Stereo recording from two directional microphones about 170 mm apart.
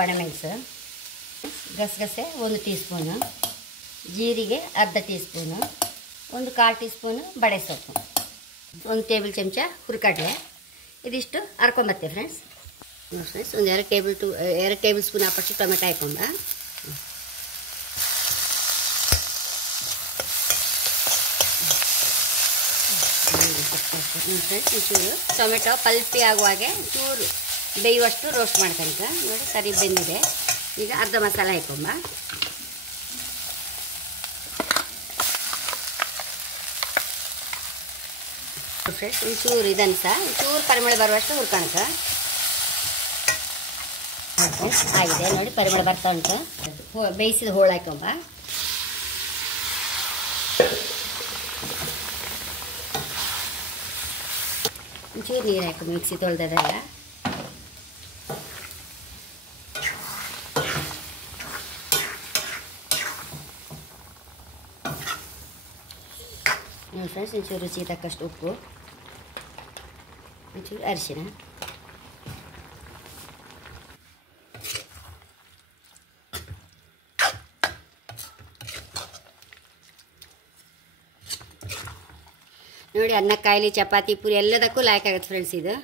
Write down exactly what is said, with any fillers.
ಒಣಮೆಣಸು, ಗಸಗಸೆ ಒಂದು tea spoon, ಜೀರಿಗೆ ಅರ್ಧ ಟೀ ಸ್ಪೂನು, ಒಂದು ಕಾಲು ಟೀ ಸ್ಪೂನು ಬಡೆ ಸೊಪ್ಪು, ಒಂದು ಟೇಬಲ್ ಚಮಚ ಹುರಿಕಡಲೆ. ಇದಿಷ್ಟು ಹರ್ಕೊಂಬತ್ತೆ ಫ್ರೆಂಡ್ಸ್. ಫ್ರೆಂಡ್ಸ್ ಒಂದು ಎರಡು ಟೇಬಲ್ ಟು ಎರಡು ಟೇಬಲ್ ಸ್ಪೂನ್ ಹಾಕಷ್ಟು ಟೊಮೆಟೊ ಹಾಕೊಂಡ. ಫ್ರೆಂಡ್ಸ್ ಚೂರು ಟೊಮೆಟೊ ಪಲ್ಪಿ ಆಗುವಾಗೆ ಚೂರು ಬೇಯುವಷ್ಟು ರೋಸ್ಟ್ ಮಾಡ್ಕೊಂತ ನೋಡಿ ಸರಿ ಬೆಂದಿದೆ. ಈಗ ಅರ್ಧ ಮಸಾಲೆ ಹಾಕೊಂಬ. ಫ್ರೆಂಡ್ಸ್ ಒಂಚೂರು ಇದನ್ನು ಸಹ ಚೂರು ಪರಿಮಳ ಬರುವಷ್ಟು ಹುರ್ಕೊಳಕ ಆಗಿದೆ ನೋಡಿ. ಪರಿಮಳ ಬರ್ತಾ ಉಂಟು. ಬೇಯಿಸಿದ ಹೋಳು ಹಾಕೊಂಬ. ಒಂಚೂರು ನೀರು ಹಾಕಿ ಮಿಕ್ಸಿ ತೊಳೆದದಲ್ಲ. ಫ್ರೆಂಡ್ಸ್ ಒಂಚೂರು ರುಚಿ ತಕ್ಕಷ್ಟು ಉಪ್ಪು, ಒಂಚೂರು ಅರಿಶಿನ, ನೋಡಿ. ಅನ್ನ, ಕಾಯಿಲೆ, ಚಪಾತಿ, ಪೂರಿ ಎಲ್ಲದಕ್ಕೂ ಲಾಯ್ಕ್ ಆಗುತ್ತೆ ಫ್ರೆಂಡ್ಸ್ ಇದು.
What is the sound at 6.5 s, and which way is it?
A woman's voice, 45° left (ahead or behind).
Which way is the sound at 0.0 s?
50° left (ahead or behind).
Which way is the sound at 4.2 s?
45° left (ahead or behind).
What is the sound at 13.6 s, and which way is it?
Speech, 50° right (ahead or behind).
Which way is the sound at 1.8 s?
45° left (ahead or behind).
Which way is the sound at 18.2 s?
25° left (ahead or behind).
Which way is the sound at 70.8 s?
40° left (ahead or behind).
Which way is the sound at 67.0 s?
40° left (ahead or behind).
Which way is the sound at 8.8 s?
45° left (ahead or behind).